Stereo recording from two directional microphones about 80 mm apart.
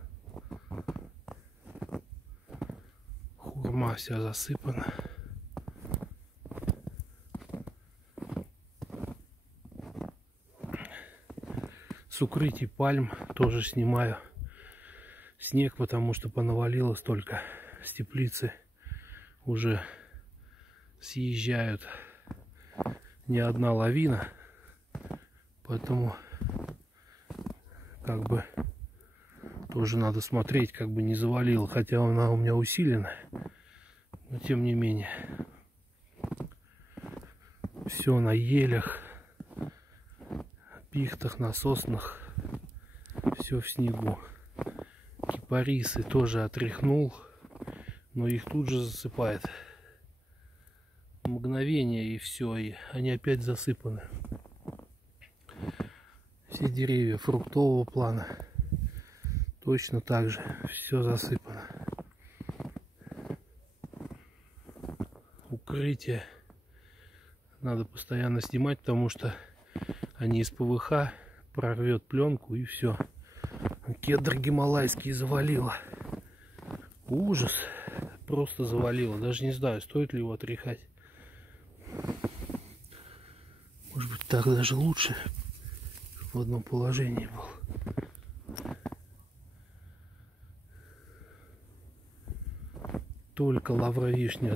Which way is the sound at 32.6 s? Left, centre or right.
Right.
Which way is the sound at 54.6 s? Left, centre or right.
Centre.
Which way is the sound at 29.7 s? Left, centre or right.
Right.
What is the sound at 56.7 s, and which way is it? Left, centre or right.
Speech, right.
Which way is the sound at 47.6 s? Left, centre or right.
Centre.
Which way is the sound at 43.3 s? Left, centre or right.
Right.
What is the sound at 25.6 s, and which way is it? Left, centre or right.
Speech, right.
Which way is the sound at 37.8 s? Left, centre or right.
Right.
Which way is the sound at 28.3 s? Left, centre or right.
Right.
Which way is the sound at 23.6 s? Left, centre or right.
Right.